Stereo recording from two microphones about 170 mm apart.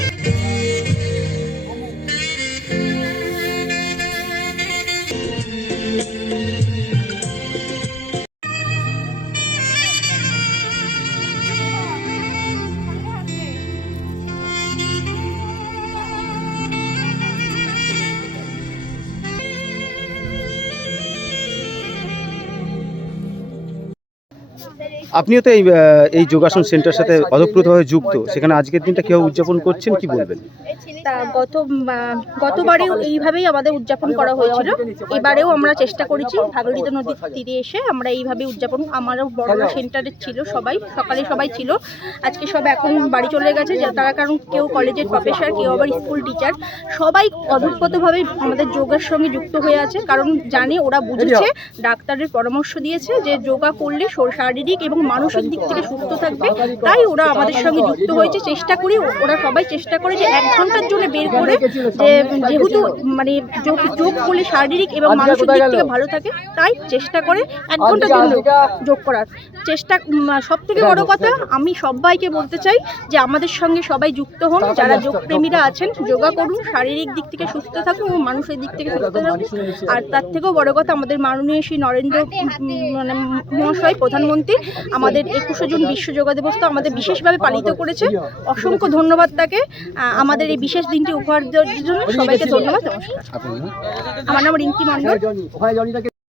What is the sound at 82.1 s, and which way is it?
Speech, 55° left (ahead or behind).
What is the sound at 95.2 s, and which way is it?
Speech, 15° right (ahead or behind).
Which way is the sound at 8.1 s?
50° left (ahead or behind).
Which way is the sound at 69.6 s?
Centre (ahead or behind).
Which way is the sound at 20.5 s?
35° left (ahead or behind).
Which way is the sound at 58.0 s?
Centre (ahead or behind).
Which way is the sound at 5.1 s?
40° left (ahead or behind).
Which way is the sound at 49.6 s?
Centre (ahead or behind).